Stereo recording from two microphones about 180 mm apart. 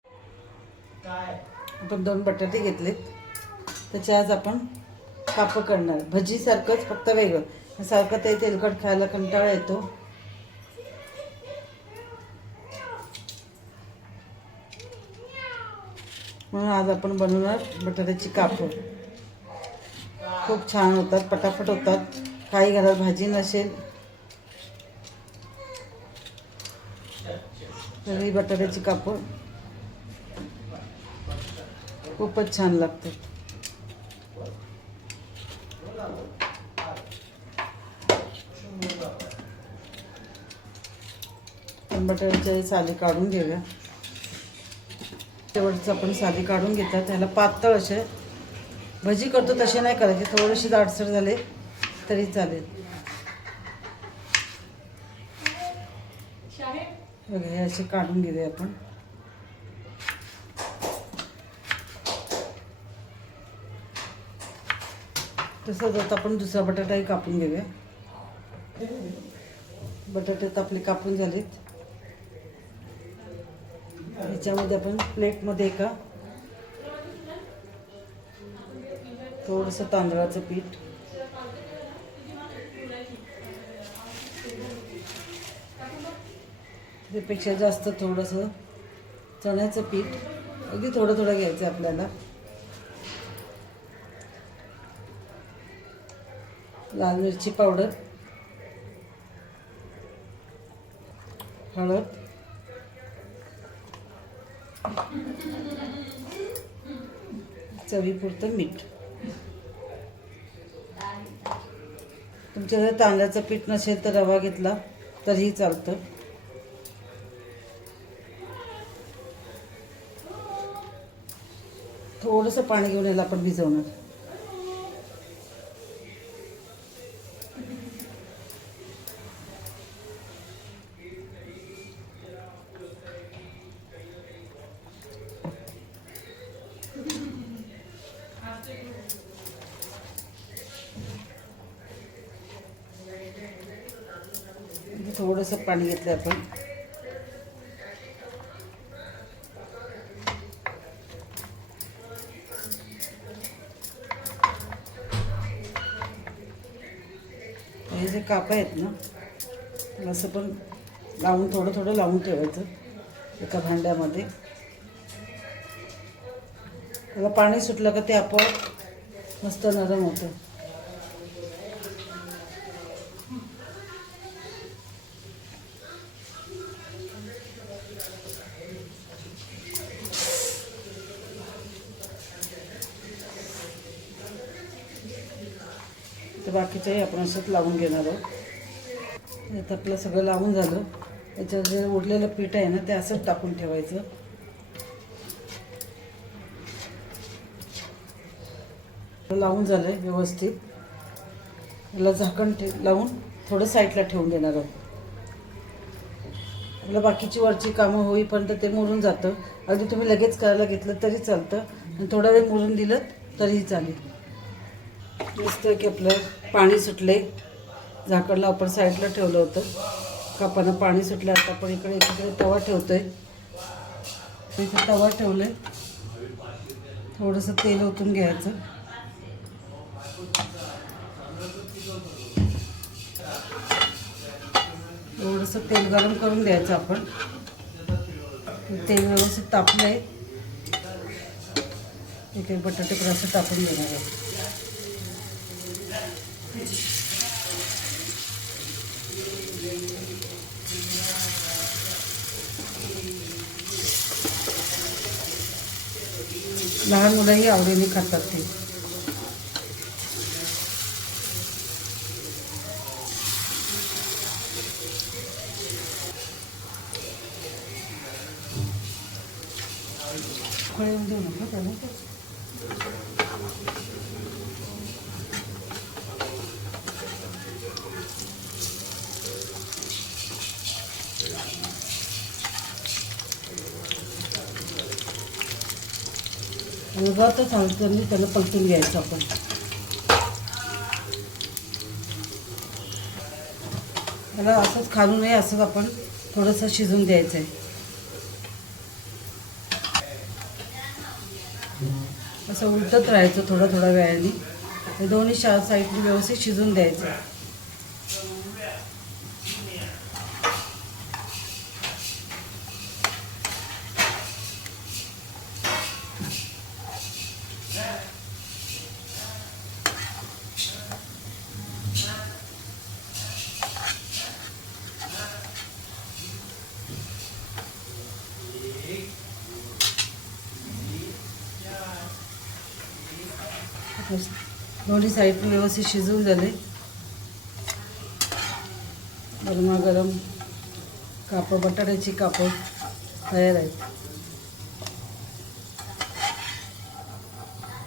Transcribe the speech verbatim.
आपण दोन बटाटे घेतलेत, त्याच्या आज आपण काप करणार भजीसारखंच, फक्त वेगळं. सारखं ते तेलकट खायला कंटाळा येतो. म्हणून आज आपण बनवणार बटाट्याची काप. खूप छान होतात, पटापट होतात. काही घरात भाजी नसेल तरी बटाट्याची काप खूपच छान लागतात. बटाट्याच्या साली काढून घेऊया. शेवटचं आपण साली काढून घेतात. त्याला पातळ असे भजी करतो तसे नाही करायचे, थोडेसे दाटसर झाले तरी चालेल. बघा हे असे काढून घेऊया आपण. तसंच आता आपण दुसरा बटाटाही कापून घेऊया. बटाटे आपले कापून झालेत. याच्यामध्ये आपण प्लेटमध्ये एका थोडंसं तांदळाचं पीठ, त्यापेक्षा जास्त थोडंसं चण्याचं पीठ, अगदी थोडं थोडं घ्यायचं आपल्याला. लाल मिरची पावडर, हळद, चवीपुरतं मीठ. तुमच्याकडे तांदळाचं पीठ नसेल तर रवा घेतला तरीही चालतं. थोडंसं पाणी घेऊन याला आपण भिजवणार. थोडंसं पाणी घेतलं आपण. हे जे काप आहेत ना त्याला असं पण लावून थोडं थोडं लावून ठेवायचं एका भांड्यामध्ये. त्याला पाणी सुटलं का ते आपोआप मस्त नरम होतं. तर बाकीच्याही आपण असंच लावून घेणार आहोत. आता आपलं सगळं लावून झालं. याच्यात जे उरलेलं पीठ आहे ना ते असंच टाकून ठेवायचं. लावून झालंय व्यवस्थित. याला झाकण लावून थोडं साईडला ठेवून देणार आहोत. आपलं बाकीची वरची कामं होईपर्यंत ते मुरून जातं. अगदी तुम्ही लगेच करायला घेतलं तरी चालतं आणि थोडा वेळ मुरून दिलं तरीही चालेल. मस्त की आपलं पाणी सुटले. झाकणला आपण साईडला ठेवलं होतं. कापानं पाणी सुटलं. आता आपण इकडे एकीकडे तवा ठेवतोय. इथे तवा ठेवलंय. थोडंसं तेल ओतून घ्यायचं. थोडंसं तेल गरम करून द्यायचं आपण. तेल व्यवस्थित तापलंय. एक एक बटाटे पण असं टाकून देणार आहे. लहान मुलंही आवडीने खातात ते. देऊ नका त्याला. उगाच सांगितलं त्याला पलटून घ्यायचं आपण. त्याला असंच खालू नये असंच आपण थोडंसं शिजून द्यायचं आहे. असं उलटत राहायचं थोडा थोडा वेळाने. हे दोन्ही शा साईडने व्यवस्थित शिजून द्यायचं. दोन्ही साईडने व्यवस्थित शिजवून झाले. गरमागरम कापं बटाट्याची कापं तयार आहेत.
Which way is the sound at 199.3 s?
25° left (ahead or behind).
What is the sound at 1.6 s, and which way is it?
A woman's voice, 30° left (ahead or behind).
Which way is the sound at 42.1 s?
25° left (ahead or behind).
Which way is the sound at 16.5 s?
20° left (ahead or behind).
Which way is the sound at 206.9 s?
30° left (ahead or behind).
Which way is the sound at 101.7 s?
30° left (ahead or behind).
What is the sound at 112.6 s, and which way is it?
A woman's voice, 40° left (ahead or behind).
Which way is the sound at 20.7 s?
15° left (ahead or behind).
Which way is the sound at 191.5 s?
25° left (ahead or behind).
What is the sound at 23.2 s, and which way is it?
Speech, 15° left (ahead or behind).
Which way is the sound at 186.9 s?
40° left (ahead or behind).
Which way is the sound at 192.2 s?
40° left (ahead or behind).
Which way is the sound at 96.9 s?
30° left (ahead or behind).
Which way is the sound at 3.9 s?
30° left (ahead or behind).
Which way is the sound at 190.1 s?
35° left (ahead or behind).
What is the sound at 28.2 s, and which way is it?
Speech, 15° left (ahead or behind).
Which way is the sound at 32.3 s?
20° left (ahead or behind).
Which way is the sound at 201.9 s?
25° left (ahead or behind).